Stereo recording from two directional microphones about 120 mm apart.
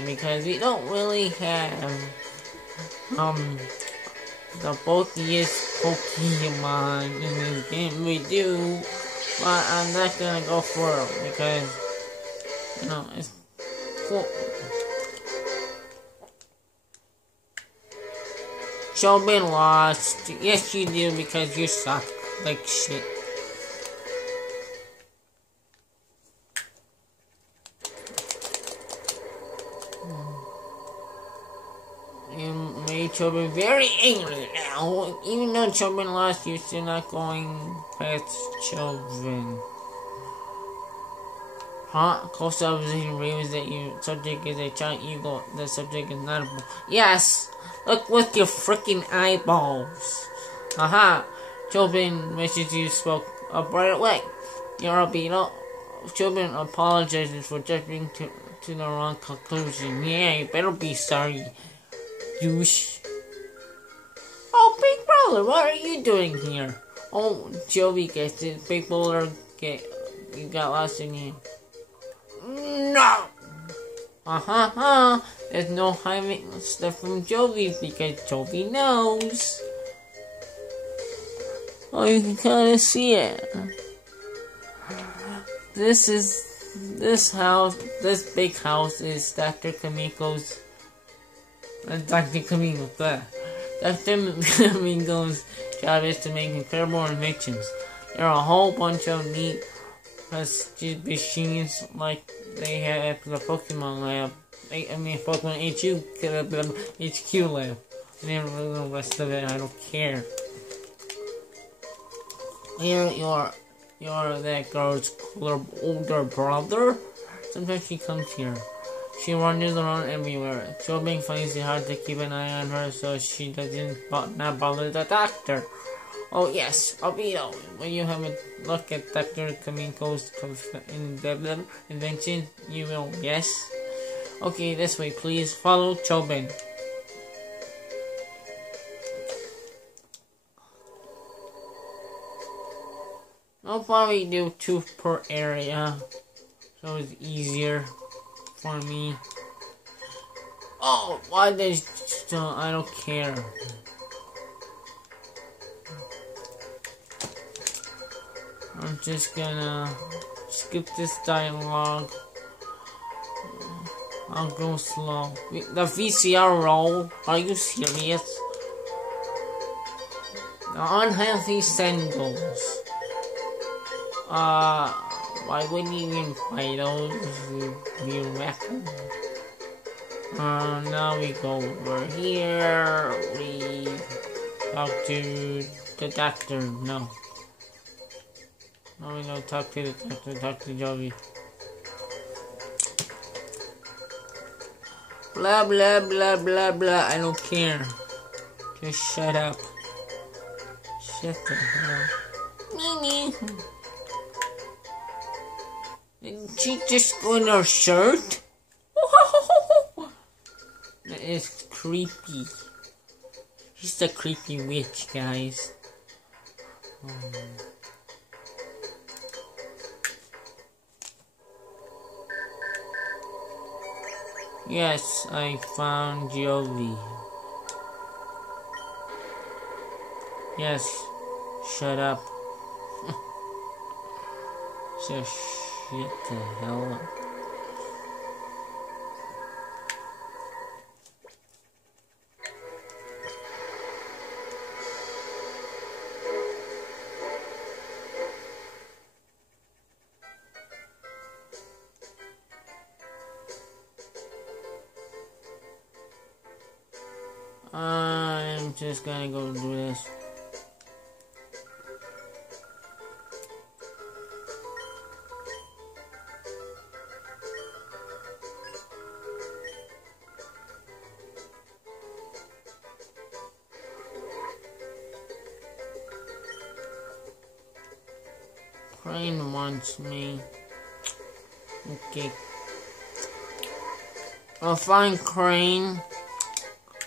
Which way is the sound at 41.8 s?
10° left (ahead or behind).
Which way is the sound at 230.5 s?
5° left (ahead or behind).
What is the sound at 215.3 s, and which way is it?
Music, 10° left (ahead or behind).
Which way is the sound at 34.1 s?
10° left (ahead or behind).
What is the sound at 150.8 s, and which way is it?
Speech, 10° left (ahead or behind).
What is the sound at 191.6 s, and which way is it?
Music, 20° left (ahead or behind).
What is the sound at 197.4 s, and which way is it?
Music, 10° left (ahead or behind).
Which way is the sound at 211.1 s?
10° left (ahead or behind).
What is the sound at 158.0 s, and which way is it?
Speech, 15° left (ahead or behind).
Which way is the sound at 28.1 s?
5° right (ahead or behind).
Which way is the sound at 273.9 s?
20° left (ahead or behind).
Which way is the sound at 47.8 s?
10° left (ahead or behind).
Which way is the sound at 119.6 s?
15° left (ahead or behind).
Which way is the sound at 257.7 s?
10° left (ahead or behind).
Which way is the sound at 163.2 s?
15° left (ahead or behind).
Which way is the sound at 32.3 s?
5° left (ahead or behind).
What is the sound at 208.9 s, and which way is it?
Laughter, 10° left (ahead or behind).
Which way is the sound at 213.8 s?
5° left (ahead or behind).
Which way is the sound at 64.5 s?
10° left (ahead or behind).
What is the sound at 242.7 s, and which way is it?
Music, 15° left (ahead or behind).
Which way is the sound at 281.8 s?
10° left (ahead or behind).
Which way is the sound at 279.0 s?
10° left (ahead or behind).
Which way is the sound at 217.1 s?
15° left (ahead or behind).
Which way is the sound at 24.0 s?
15° left (ahead or behind).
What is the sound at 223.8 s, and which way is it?
Speech, 15° left (ahead or behind).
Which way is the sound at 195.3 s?
10° left (ahead or behind).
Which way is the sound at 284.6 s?
10° left (ahead or behind).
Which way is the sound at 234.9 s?
10° left (ahead or behind).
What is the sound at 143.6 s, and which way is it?
Speech, 10° left (ahead or behind).